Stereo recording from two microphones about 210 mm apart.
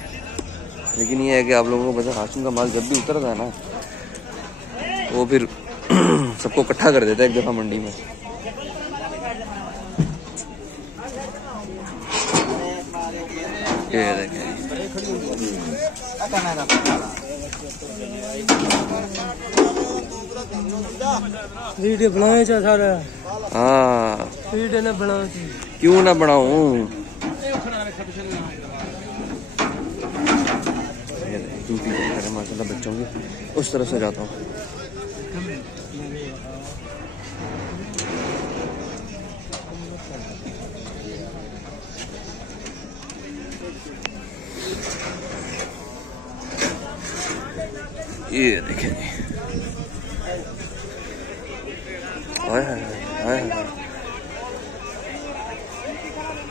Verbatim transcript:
लेकिन ये है कि आप लोगों को पता, राशन का माल जब भी उतरता है ना वो फिर सबको इकट्ठा कर देता है एक दफा मंडी में। ये देखें वीडियो बनाए सारा। हाँ वीडियो ना बनाओ, क्यों ना बनाऊं। माशाल्लाह बच्चों की उस तरह से जाता हूँ। ये देखें जी, हाय हाय हाय हाय।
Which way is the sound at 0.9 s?
5° right (ahead or behind).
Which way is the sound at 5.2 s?
Centre (ahead or behind).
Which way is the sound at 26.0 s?
10° left (ahead or behind).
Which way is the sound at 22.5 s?
40° left (ahead or behind).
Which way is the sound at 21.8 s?
50° left (ahead or behind).